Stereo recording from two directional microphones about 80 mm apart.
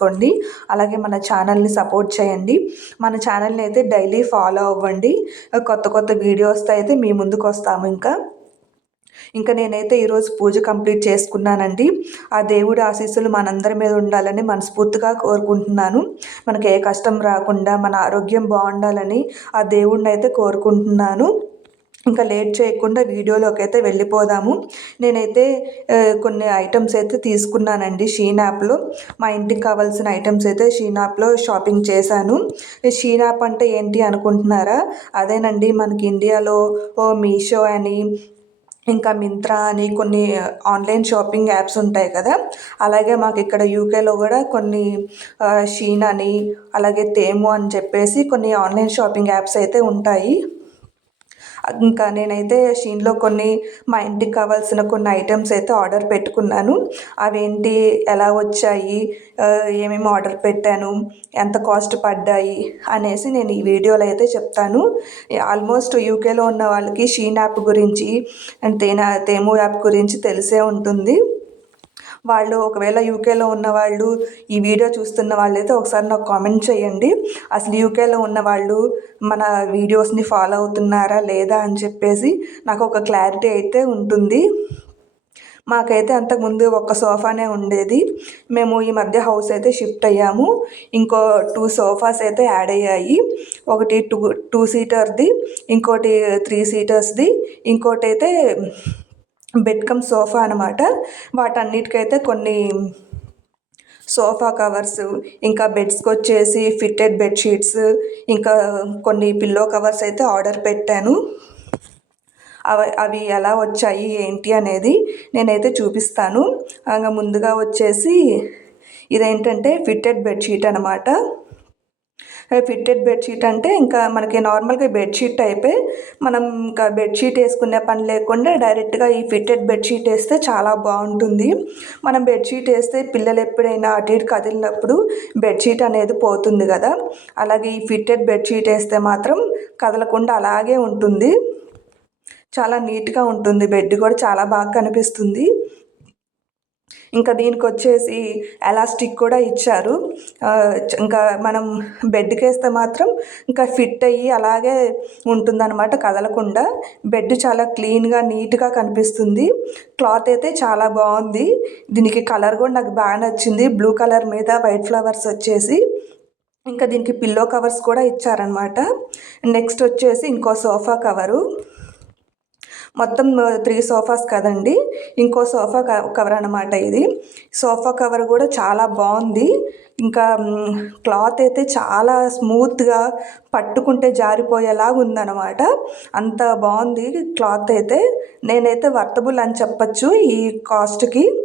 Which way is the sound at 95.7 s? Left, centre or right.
Right.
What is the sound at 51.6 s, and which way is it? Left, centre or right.
A woman's voice, right.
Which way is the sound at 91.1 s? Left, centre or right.
Right.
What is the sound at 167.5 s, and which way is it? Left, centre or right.
A woman's voice, right.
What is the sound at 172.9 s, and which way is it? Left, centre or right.
A woman's voice, right.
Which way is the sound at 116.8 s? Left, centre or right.
Right.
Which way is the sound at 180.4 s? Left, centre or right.
Right.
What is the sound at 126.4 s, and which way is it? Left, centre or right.
Speech, centre.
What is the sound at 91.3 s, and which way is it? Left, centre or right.
Speech, right.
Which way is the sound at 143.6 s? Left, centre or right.
Right.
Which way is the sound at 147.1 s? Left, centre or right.
Right.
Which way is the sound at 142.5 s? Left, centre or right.
Right.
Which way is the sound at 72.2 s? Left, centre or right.
Right.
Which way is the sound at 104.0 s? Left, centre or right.
Right.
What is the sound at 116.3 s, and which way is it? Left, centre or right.
A woman's voice, right.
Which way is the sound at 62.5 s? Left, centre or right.
Right.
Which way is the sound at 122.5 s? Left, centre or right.
Right.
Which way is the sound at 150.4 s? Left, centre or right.
Right.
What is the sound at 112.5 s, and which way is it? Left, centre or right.
A woman's voice, right.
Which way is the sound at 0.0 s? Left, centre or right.
Right.